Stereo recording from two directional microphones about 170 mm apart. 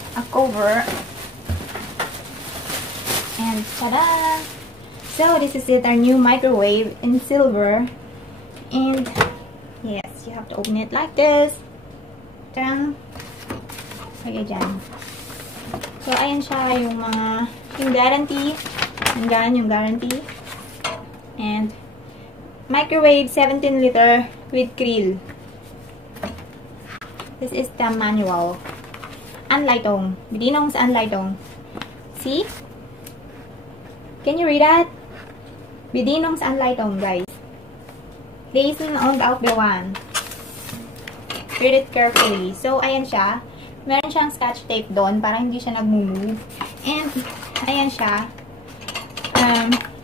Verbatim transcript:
a cover. And ta-da! So this is it, our new microwave in silver. And yes, you have to open it like this. Tang! Lagay dyan. So ayan siya, yung mga, yung guarantee. Hanggang yung guarantee. And microwave seventeen liter with grill. This is the manual. Anleitung. Bedienungsanleitung. See? Can you read that? Bedienungsanleitung, guys. Lesen und aufbewahren. Read it carefully. So, ayan siya. Meron siyang scotch tape doon para hindi siya nag-move. And, ayan siya. Um,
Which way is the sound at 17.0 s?
35° left (ahead or behind).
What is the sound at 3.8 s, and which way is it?
A woman's voice, 25° left (ahead or behind).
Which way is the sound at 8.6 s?
40° left (ahead or behind).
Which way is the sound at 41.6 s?
35° left (ahead or behind).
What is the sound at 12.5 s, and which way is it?
Speech, 40° left (ahead or behind).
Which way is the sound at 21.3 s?
35° left (ahead or behind).